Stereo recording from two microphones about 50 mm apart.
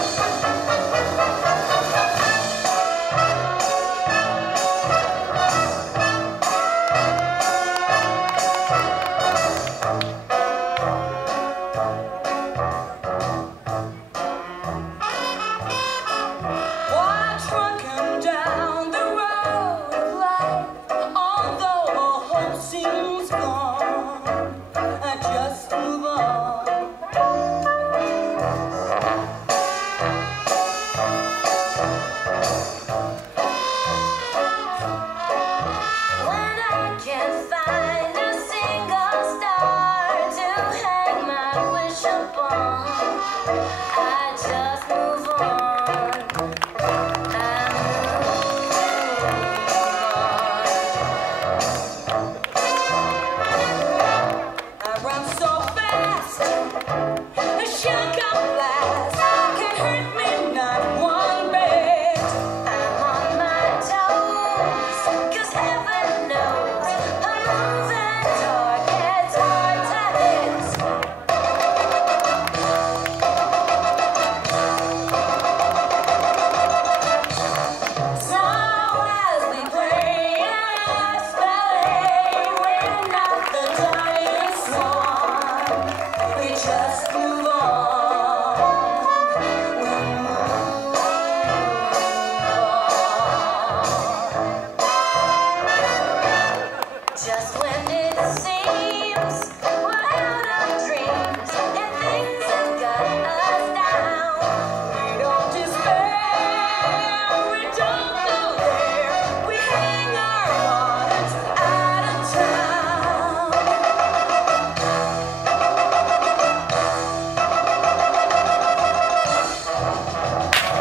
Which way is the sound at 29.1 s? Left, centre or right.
Left.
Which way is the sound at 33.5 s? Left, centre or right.
Centre.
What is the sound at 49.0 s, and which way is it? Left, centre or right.
Music, left.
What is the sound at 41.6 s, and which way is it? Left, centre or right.
Music, left.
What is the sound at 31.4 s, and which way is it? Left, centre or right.
Music, centre.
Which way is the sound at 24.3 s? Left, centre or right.
Centre.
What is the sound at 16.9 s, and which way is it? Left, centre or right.
Music, centre.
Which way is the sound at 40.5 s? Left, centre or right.
Centre.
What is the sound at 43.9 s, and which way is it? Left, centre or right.
Music, centre.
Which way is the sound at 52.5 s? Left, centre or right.
Centre.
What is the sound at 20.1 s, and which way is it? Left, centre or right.
Music, centre.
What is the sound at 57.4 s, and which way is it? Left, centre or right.
Music, centre.